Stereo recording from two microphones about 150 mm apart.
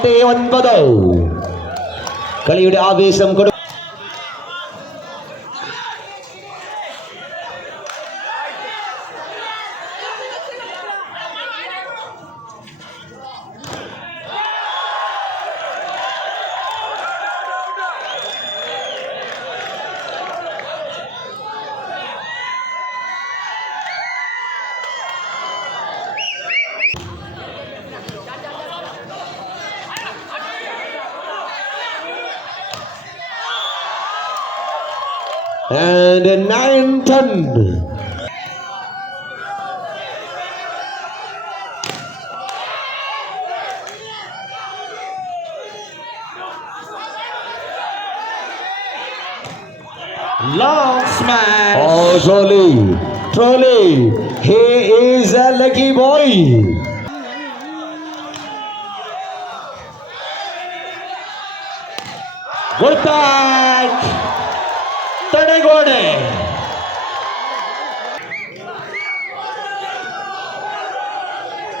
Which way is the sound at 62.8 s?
45° left (ahead or behind).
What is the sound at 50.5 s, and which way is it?
Speech, 45° left (ahead or behind).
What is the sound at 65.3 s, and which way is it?
Speech, 45° left (ahead or behind).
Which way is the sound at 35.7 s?
50° left (ahead or behind).